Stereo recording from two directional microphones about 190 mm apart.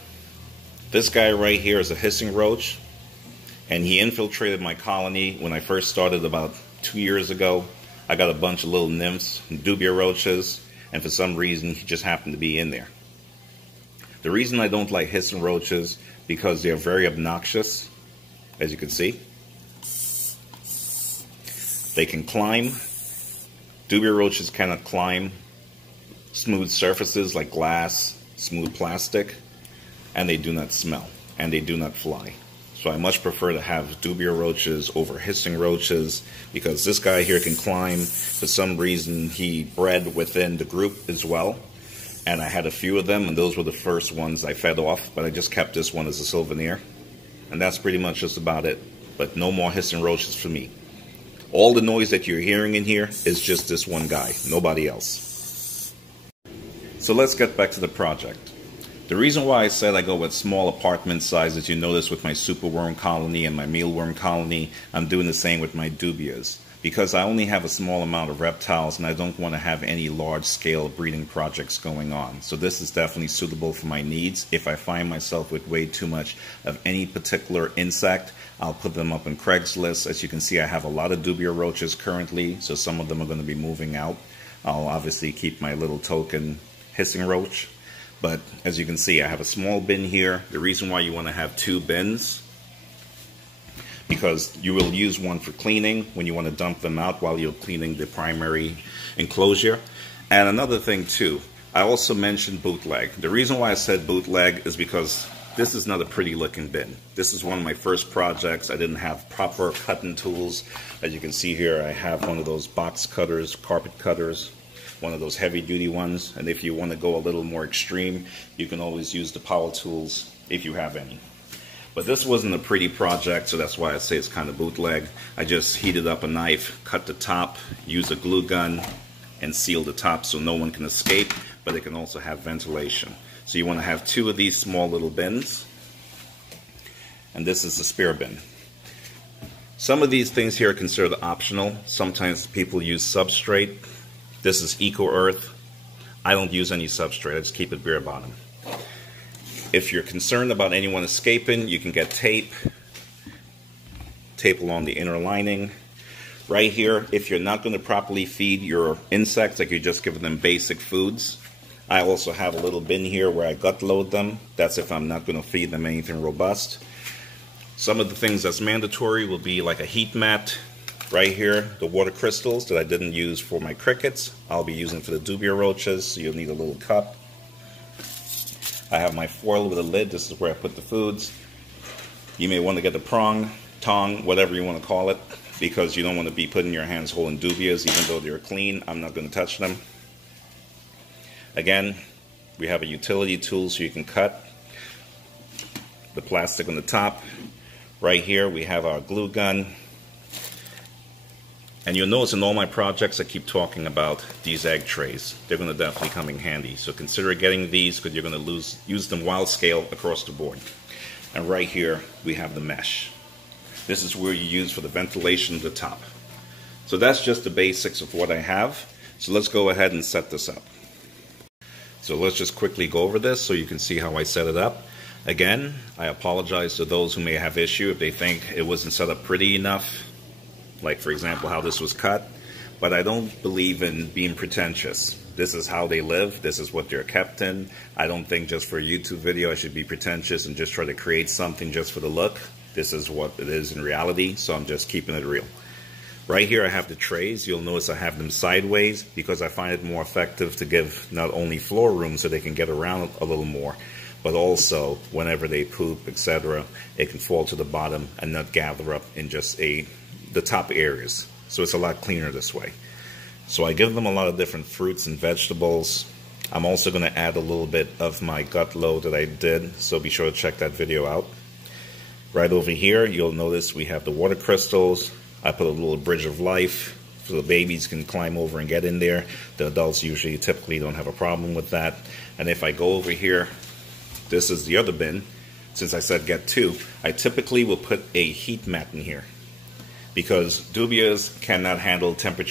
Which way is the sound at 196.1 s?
10° left (ahead or behind).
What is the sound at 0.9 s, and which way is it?
Speech, centre (ahead or behind).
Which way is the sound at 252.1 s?
10° left (ahead or behind).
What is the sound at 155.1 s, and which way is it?
Speech, 10° right (ahead or behind).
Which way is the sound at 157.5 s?
Centre (ahead or behind).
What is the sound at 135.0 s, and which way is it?
Speech, 10° left (ahead or behind).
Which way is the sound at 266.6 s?
10° left (ahead or behind).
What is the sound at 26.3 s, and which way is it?
Speech, 5° left (ahead or behind).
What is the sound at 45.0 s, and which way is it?
Speech, 5° left (ahead or behind).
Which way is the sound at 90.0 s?
15° left (ahead or behind).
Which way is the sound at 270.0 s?
15° left (ahead or behind).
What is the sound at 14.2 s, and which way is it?
Speech, 5° left (ahead or behind).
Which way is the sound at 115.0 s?
Centre (ahead or behind).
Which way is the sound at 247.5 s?
15° left (ahead or behind).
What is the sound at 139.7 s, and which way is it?
Speech, centre (ahead or behind).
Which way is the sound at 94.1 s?
5° left (ahead or behind).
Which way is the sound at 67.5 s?
15° left (ahead or behind).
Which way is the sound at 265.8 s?
20° left (ahead or behind).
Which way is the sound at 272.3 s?
10° left (ahead or behind).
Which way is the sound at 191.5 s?
Centre (ahead or behind).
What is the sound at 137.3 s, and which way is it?
Speech, 15° left (ahead or behind).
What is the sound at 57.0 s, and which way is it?
Speech, 15° left (ahead or behind).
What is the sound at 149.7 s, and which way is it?
Speech, 5° left (ahead or behind).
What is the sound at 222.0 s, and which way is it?
Speech, 5° left (ahead or behind).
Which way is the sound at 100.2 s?
15° left (ahead or behind).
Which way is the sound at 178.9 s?
5° right (ahead or behind).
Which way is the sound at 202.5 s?
Centre (ahead or behind).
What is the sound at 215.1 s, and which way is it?
Speech, 5° left (ahead or behind).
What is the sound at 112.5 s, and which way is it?
Speech, 5° right (ahead or behind).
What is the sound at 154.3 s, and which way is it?
Speech, centre (ahead or behind).